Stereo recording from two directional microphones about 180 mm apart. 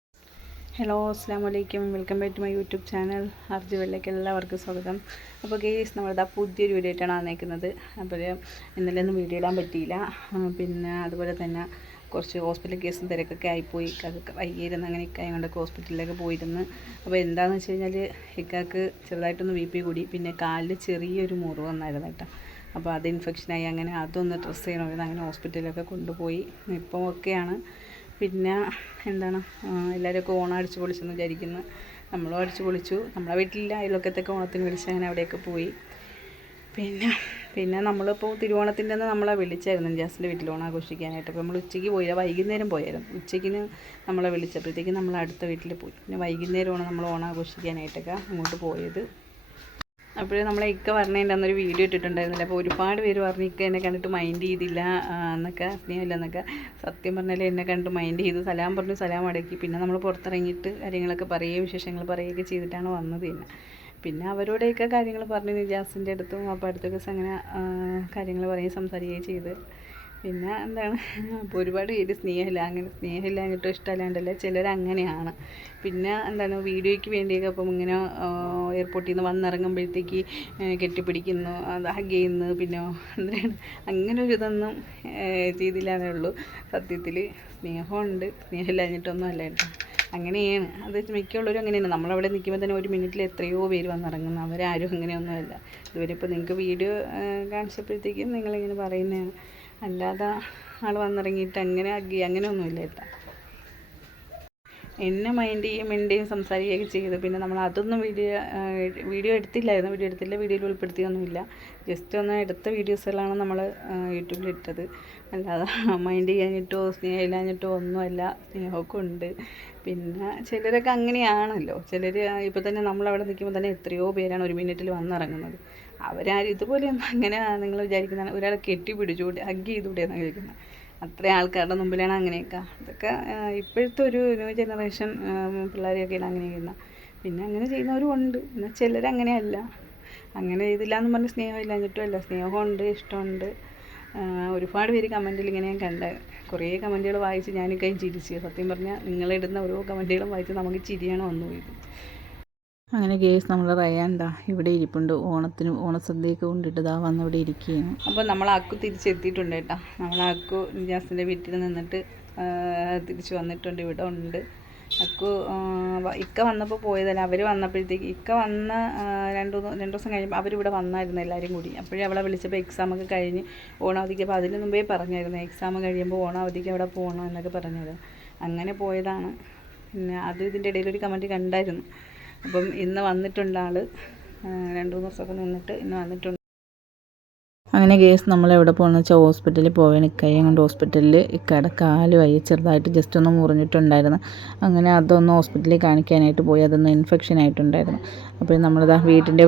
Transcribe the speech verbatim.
Hello അസ്സാം വലൈക്കും, welcome back to my YouTube channel RJ വെള്ളയ്ക്ക് എല്ലാവർക്കും സ്വാഗതം. അപ്പോൾ ഗെയ്സ്, നമ്മളിതാ പുതിയൊരു വീഡിയോ ആയിട്ടാണ് വന്നേക്കുന്നത്. അപ്പോൾ ഇന്നലെ ഒന്നും വീഡിയോ ഇടാൻ പറ്റിയില്ല. പിന്നെ അതുപോലെ തന്നെ കുറച്ച് ഹോസ്പിറ്റൽ കേസും തിരക്കൊക്കെ ആയിപ്പോയി. ഇക്കാക്ക് വൈകിയിരുന്ന് അങ്ങനെ ഇക്കായും കൊണ്ടൊക്കെ ഹോസ്പിറ്റലിലേക്ക് പോയിരുന്നു. അപ്പോൾ എന്താണെന്ന് വെച്ച് കഴിഞ്ഞാൽ ഇക്കാക്ക് ചെറുതായിട്ടൊന്ന് ബി പി കൂടി, പിന്നെ കാലിൽ ചെറിയൊരു മുറിവ് വന്നായിരുന്നു കേട്ടോ. അപ്പോൾ അത് ഇൻഫെക്ഷനായി, അങ്ങനെ അതൊന്ന് ഡ്രസ്സ് ചെയ്യണമായിരുന്നു. അങ്ങനെ ഹോസ്പിറ്റലിലൊക്കെ കൊണ്ടുപോയി. ഇപ്പോൾ ഒക്കെയാണ്. പിന്നെ എന്താണ്, എല്ലാവരുമൊക്കെ ഓണം അടിച്ചു പൊളിച്ചെന്ന് വിചാരിക്കുന്നു. നമ്മളും അടിച്ചു പൊളിച്ചു. നമ്മളെ വീട്ടിലില്ല, അയൽവക്കത്തൊക്കെ ഓണത്തിന് വിളിച്ച് അങ്ങനെ അവിടെയൊക്കെ പോയി. പിന്നെ പിന്നെ നമ്മളിപ്പോൾ തിരുവോണത്തിൻ്റെ അന്ന് നമ്മളെ വിളിച്ചായിരുന്നു ജാസിൻ്റെ വീട്ടിൽ ഓണം ആഘോഷിക്കാനായിട്ട്. അപ്പോൾ നമ്മൾ ഉച്ചയ്ക്ക് പോയില്ല, വൈകുന്നേരം പോയായിരുന്നു. ഉച്ചയ്ക്കിന് നമ്മളെ വിളിച്ചപ്പോഴത്തേക്ക് നമ്മൾ അടുത്ത വീട്ടിൽ പോയി. പിന്നെ വൈകുന്നേരമാണ് നമ്മൾ ഓണം ആഘോഷിക്കാനായിട്ടൊക്കെ അങ്ങോട്ട് പോയത്. അപ്പോൾ നമ്മളെ ഇക്ക പറഞ്ഞതിൻ്റെ അന്നൊരു വീഡിയോ ഇട്ടിട്ടുണ്ടായിരുന്നില്ല. അപ്പോൾ ഒരുപാട് പേര് പറഞ്ഞു ഇക്ക എന്നെ കണ്ടിട്ട് മൈൻഡ് ചെയ്തില്ല എന്നൊക്കെ, സ്നേഹമില്ല എന്നൊക്കെ. സത്യം പറഞ്ഞാൽ എന്നെ കണ്ടിട്ട് മൈൻഡ് ചെയ്തു, സലാം പറഞ്ഞു, സലാം അടക്കി. പിന്നെ നമ്മൾ പുറത്തിറങ്ങിയിട്ട് കാര്യങ്ങളൊക്കെ പറയുകയും വിശേഷങ്ങൾ പറയുകയൊക്കെ ചെയ്തിട്ടാണ് വന്നത്. തന്നെ പിന്നെ അവരോടെയൊക്കെ കാര്യങ്ങൾ പറഞ്ഞു, നിജാസിൻ്റെ അടുത്തും അപ്പോൾ അടുത്തൊക്കെ അങ്ങനെ കാര്യങ്ങൾ പറയുകയും സംസാരിക്കുകയും ചെയ്ത്. പിന്നെ എന്താണ്, അപ്പോൾ ഒരുപാട് പേര് സ്നേഹമില്ല, അങ്ങനെ സ്നേഹമില്ല എന്നിട്ടും ഇഷ്ടമല്ലാണ്ടല്ല, ചിലരങ്ങനെയാണ്. പിന്നെ എന്താണ്, വീഡിയോയ്ക്ക് വേണ്ടിയൊക്കെ അപ്പം ഇങ്ങനെ എയർപോർട്ടിൽ നിന്ന് വന്നിറങ്ങുമ്പോഴത്തേക്ക് കെട്ടിപ്പിടിക്കുന്നു, അത് ഹഗ് ചെയ്യുന്നു, പിന്നെ എന്താണ് അങ്ങനെ ഒരു ഇതൊന്നും ചെയ്തില്ല എന്നേ ഉള്ളൂ. സത്യത്തിൽ സ്നേഹമുണ്ട്, സ്നേഹമില്ല എന്നിട്ടൊന്നും അല്ല കേട്ടോ. അങ്ങനെയാണ് അത്, മിക്കുള്ളവരും അങ്ങനെയാണ്. നമ്മളവിടെ നിൽക്കുമ്പോൾ തന്നെ ഒരു മിനിറ്റിൽ എത്രയോ പേര് വന്നിറങ്ങുന്നു. അവരാരും അങ്ങനെയൊന്നുമല്ല. ഇതുവരെ ഇപ്പോൾ നിങ്ങൾക്ക് വീഡിയോ കാണിച്ചപ്പോഴത്തേക്കും നിങ്ങളിങ്ങനെ പറയുന്നതാണ്, അല്ലാതെ ആൾ വന്നിറങ്ങിയിട്ട് അങ്ങനെ അഗ്ഗി അങ്ങനെയൊന്നുമില്ല കേട്ടോ. എന്നെ മൈൻഡ് ചെയ്യും, മിണ്ടുകയും സംസാരിക്കുകയൊക്കെ ചെയ്തു. പിന്നെ നമ്മൾ അതൊന്നും വീഡിയോ വീഡിയോ എടുത്തില്ലായിരുന്നു. വീഡിയോ എടുത്തില്ല, വീഡിയോയിൽ ഉൾപ്പെടുത്തിയൊന്നുമില്ല. ജസ്റ്റ് ഒന്ന് എടുത്ത വീഡിയോസുകളാണ് നമ്മൾ യൂട്യൂബിൽ ഇട്ടത്. അല്ലാതെ മൈൻഡ് ചെയ്യാഞ്ഞിട്ടോ സ്നേഹമില്ലാഞ്ഞിട്ടോ ഒന്നുമല്ല, സ്നേഹമൊക്കെ ഉണ്ട്. പിന്നെ ചിലരൊക്കെ അങ്ങനെയാണല്ലോ. ചിലർ ഇപ്പോൾ തന്നെ നമ്മളവിടെ നിൽക്കുമ്പോൾ തന്നെ എത്രയോ പേരാണ് ഒരു മിനിറ്റിൽ വന്നിറങ്ങുന്നത്. അവരാരും ഇതുപോലെയൊന്നും അങ്ങനെ നിങ്ങൾ വിചാരിക്കുന്നതാണ്. ഒരാളെ കെട്ടിപ്പിടിച്ചുകൂടെ ഹഗ് ചെയ്തുകൂടെ എന്നാണ് ചോദിക്കുന്നത്. അത്രയും ആൾക്കാരുടെ മുമ്പിലാണ് അങ്ങനെയൊക്കെ. അതൊക്കെ ഇപ്പോഴത്തെ ഒരു ന്യൂ ജനറേഷൻ പിള്ളേരെയൊക്കെയാണ് അങ്ങനെ ചെയ്യുന്നത്. പിന്നെ അങ്ങനെ ചെയ്യുന്നവരും ഉണ്ട്, എന്നാൽ ചിലരങ്ങനെയല്ല. അങ്ങനെ ചെയ്തില്ല എന്ന് പറഞ്ഞ് സ്നേഹമില്ല എന്നിട്ടും അല്ല, സ്നേഹമുണ്ട്, ഇഷ്ടമുണ്ട്. ഒരുപാട് പേര് കമൻറ്റിൽ ഇങ്ങനെ ഞാൻ കണ്ട കുറേ കമൻറ്റുകൾ വായിച്ച് ഞാനൊക്കെയും ചിരിച്ചു. സത്യം പറഞ്ഞാൽ നിങ്ങളിടുന്ന ഓരോ കമൻറ്റുകളും വായിച്ച് നമുക്ക് ചിരിയാണ് വന്നു പോയത്. അങ്ങനെ കേസ് നമ്മൾ റയാൻഡാ ഇവിടെ ഇരിപ്പുണ്ട്. ഓണത്തിന് ഓണസദ്യയൊക്കെ കൊണ്ടിട്ട് ഇതാ വന്ന് ഇവിടെ ഇരിക്കുകയാണ്. അപ്പോൾ നമ്മൾ അക്കു തിരിച്ചെത്തിയിട്ടുണ്ട് കേട്ടോ. നമ്മൾ അക്കു നിജാസിൻ്റെ വീട്ടിൽ നിന്നിട്ട് തിരിച്ച് വന്നിട്ടുണ്ട്, ഇവിടെ ഉണ്ട്. അക്കു ഇക്ക വന്നപ്പോൾ പോയതല്ല, അവർ വന്നപ്പോഴത്തേക്ക് ഇക്ക വന്ന രണ്ട് രണ്ട് ദിവസം കഴിയുമ്പോൾ അവരിവിടെ വന്നായിരുന്നു എല്ലാവരും കൂടി. അപ്പോഴേ അവളെ വിളിച്ചപ്പോൾ എക്സാമൊക്കെ കഴിഞ്ഞ് ഓണാവധിക്ക്, അപ്പോൾ അതിന് മുമ്പേ പറഞ്ഞായിരുന്നു എക്സാം കഴിയുമ്പോൾ ഓണാവധിക്ക് അവിടെ പോകണം എന്നൊക്കെ പറഞ്ഞത്. അങ്ങനെ പോയതാണ്. പിന്നെ അത് ഇതിൻ്റെ ഇടയിലൊരു കമൻറ്റ് കണ്ടായിരുന്നു. അപ്പം ഇന്ന് വന്നിട്ടുണ്ട് ആൾ, രണ്ട് മൂന്ന് ദിവസമൊക്കെ നിന്നിട്ട് ഇന്ന് വന്നിട്ടുണ്ട്. അങ്ങനെ കേസ് നമ്മളെവിടെ പോകുന്നത് വെച്ചാൽ ഹോസ്പിറ്റലിൽ പോവുകയാണ്. ഇക്കയും കൊണ്ട് ഹോസ്പിറ്റലിൽ ഇക്കയുടെ കാല് വയ്യ ചെറുതായിട്ട് ജസ്റ്റ് ഒന്ന് മുറിഞ്ഞിട്ടുണ്ടായിരുന്നു. അങ്ങനെ അതൊന്ന് ഹോസ്പിറ്റലിൽ കാണിക്കാനായിട്ട് പോയി. അതൊന്ന് ഇൻഫെക്ഷൻ ആയിട്ടുണ്ടായിരുന്നു. അപ്പോൾ നമ്മളിതാ വീട്ടിൻ്റെ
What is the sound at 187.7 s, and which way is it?
Speech, 30° right (ahead or behind).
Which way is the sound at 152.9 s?
30° right (ahead or behind).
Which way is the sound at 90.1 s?
Centre (ahead or behind).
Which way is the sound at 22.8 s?
Centre (ahead or behind).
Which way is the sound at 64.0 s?
Centre (ahead or behind).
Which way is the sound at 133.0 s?
5° left (ahead or behind).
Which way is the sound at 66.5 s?
5° right (ahead or behind).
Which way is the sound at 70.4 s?
Centre (ahead or behind).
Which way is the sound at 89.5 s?
55° left (ahead or behind).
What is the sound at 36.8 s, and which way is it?
Speech, centre (ahead or behind).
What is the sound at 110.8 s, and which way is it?
Speech, centre (ahead or behind).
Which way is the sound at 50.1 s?
Centre (ahead or behind).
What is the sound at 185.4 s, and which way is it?
Speech, centre (ahead or behind).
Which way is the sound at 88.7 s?
Centre (ahead or behind).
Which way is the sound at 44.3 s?
Centre (ahead or behind).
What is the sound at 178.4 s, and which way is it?
Speech, centre (ahead or behind).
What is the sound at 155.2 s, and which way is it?
Speech, 20° right (ahead or behind).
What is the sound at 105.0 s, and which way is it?
Speech, centre (ahead or behind).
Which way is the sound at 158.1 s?
5° right (ahead or behind).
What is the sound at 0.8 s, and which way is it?
Speech, centre (ahead or behind).